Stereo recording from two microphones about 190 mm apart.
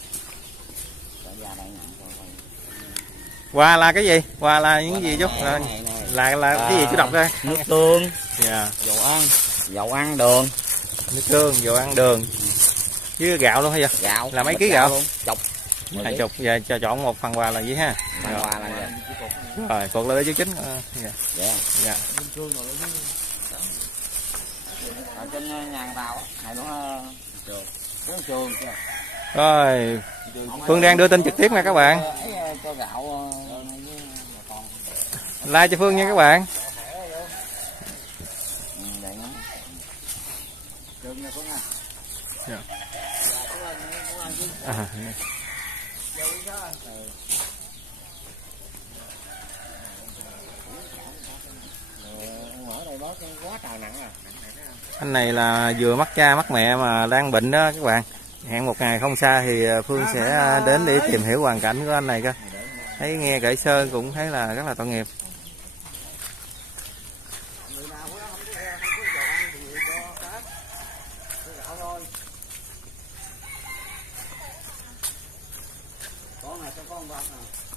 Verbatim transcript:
Hoa là cái gì? Hoa là những gì chú? Là là, là à, cái gì chú đọc đây? Nước tương, yeah. Dầu ăn, dầu ăn đường. Nước tương, dầu ăn đường. Với gạo luôn hay vậy? Gạo. Là mấy ký gạo? Luôn. Chục. Hai chục. Giờ cho chọn một phần quà là gì ha? Phần quà là vậy. Rồi, cột lên chú Chính. Dạ. Dạ. Dạ. Ở trên nhà người Tàu này nó trường. Trường kìa. Rồi, Phương đang đưa tin trực tiếp nha các bạn. Like cho Phương nha các bạn. À, anh này là vừa mất cha mất mẹ mà đang bệnh đó các bạn. Hẹn một ngày không xa thì Phương sẽ đến để tìm hiểu hoàn cảnh của anh này cơ. Thấy nghe kể sơ cũng thấy là rất là tội nghiệp.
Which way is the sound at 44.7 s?
10° right (ahead or behind).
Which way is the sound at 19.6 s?
5° right (ahead or behind).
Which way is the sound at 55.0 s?
15° right (ahead or behind).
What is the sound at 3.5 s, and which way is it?
Speech, 5° right (ahead or behind).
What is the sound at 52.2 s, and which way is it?
Speech, 45° right (ahead or behind).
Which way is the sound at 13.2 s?
10° right (ahead or behind).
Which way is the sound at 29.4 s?
10° right (ahead or behind).